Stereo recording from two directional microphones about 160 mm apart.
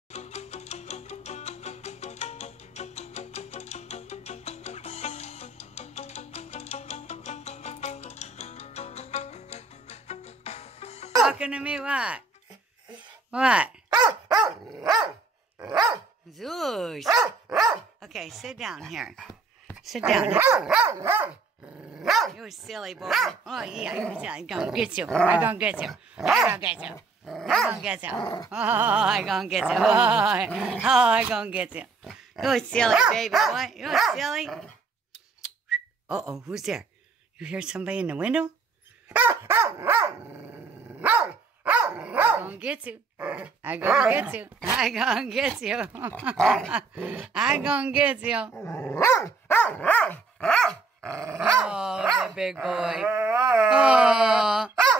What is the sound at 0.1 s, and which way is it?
Music, 45° left (ahead or behind).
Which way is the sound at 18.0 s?
Centre (ahead or behind).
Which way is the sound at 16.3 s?
Centre (ahead or behind).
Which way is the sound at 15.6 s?
25° right (ahead or behind).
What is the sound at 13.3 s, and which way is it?
Speech, 5° right (ahead or behind).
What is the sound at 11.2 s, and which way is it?
Speech, 5° right (ahead or behind).